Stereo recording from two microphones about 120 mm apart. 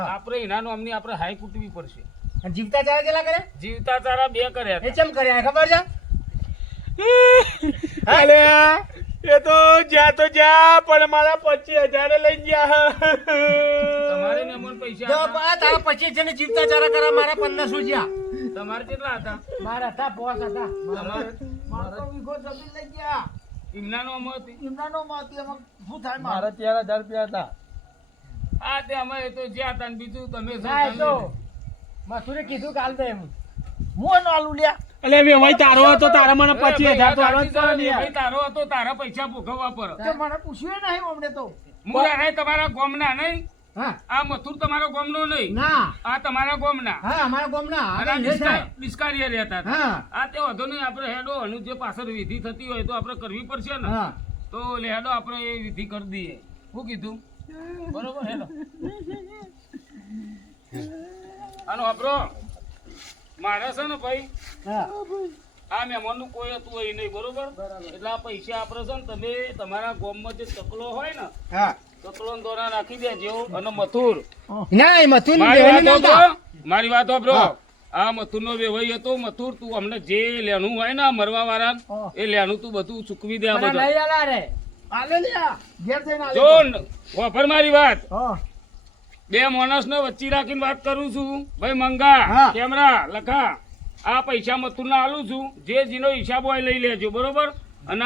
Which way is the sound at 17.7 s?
45° left (ahead or behind).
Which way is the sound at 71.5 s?
25° left (ahead or behind).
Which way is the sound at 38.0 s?
10° right (ahead or behind).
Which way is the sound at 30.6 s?
25° left (ahead or behind).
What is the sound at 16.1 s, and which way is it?
Speech, 50° left (ahead or behind).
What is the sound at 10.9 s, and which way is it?
Speech, 30° left (ahead or behind).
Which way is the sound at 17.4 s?
20° left (ahead or behind).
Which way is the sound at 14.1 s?
15° left (ahead or behind).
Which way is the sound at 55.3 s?
20° left (ahead or behind).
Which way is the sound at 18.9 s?
15° left (ahead or behind).